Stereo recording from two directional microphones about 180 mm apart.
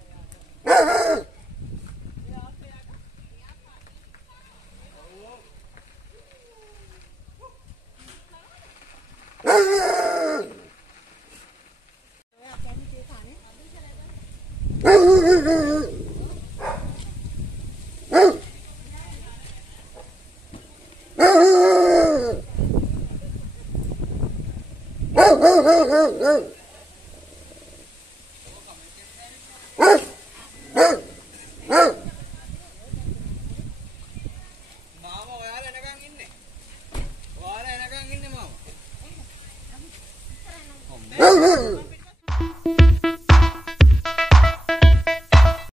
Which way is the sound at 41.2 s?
5° right (ahead or behind).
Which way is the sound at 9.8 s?
5° right (ahead or behind).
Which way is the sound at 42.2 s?
Centre (ahead or behind).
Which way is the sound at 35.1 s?
60° right (ahead or behind).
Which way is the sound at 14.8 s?
5° right (ahead or behind).